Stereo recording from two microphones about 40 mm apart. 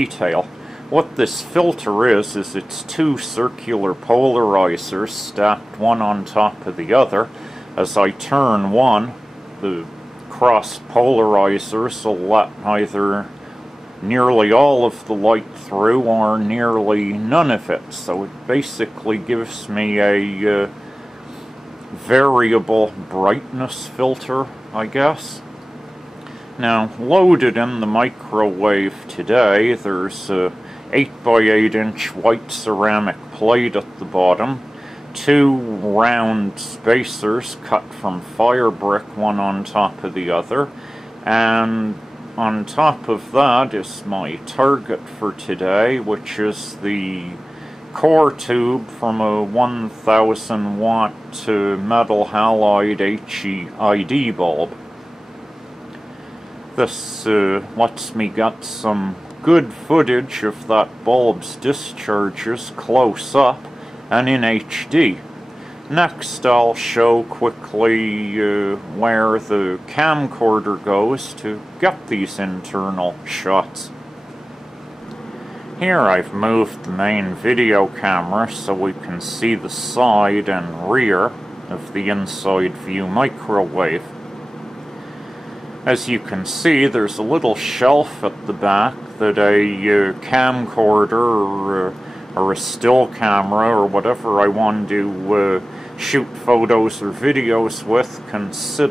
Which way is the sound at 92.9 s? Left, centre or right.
Centre.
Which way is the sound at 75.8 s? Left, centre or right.
Centre.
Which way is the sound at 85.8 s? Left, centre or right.
Centre.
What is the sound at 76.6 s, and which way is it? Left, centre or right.
Speech, centre.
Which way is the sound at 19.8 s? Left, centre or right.
Centre.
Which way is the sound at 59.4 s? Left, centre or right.
Centre.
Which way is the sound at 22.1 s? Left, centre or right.
Centre.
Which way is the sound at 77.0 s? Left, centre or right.
Centre.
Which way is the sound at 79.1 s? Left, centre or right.
Centre.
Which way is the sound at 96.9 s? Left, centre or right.
Centre.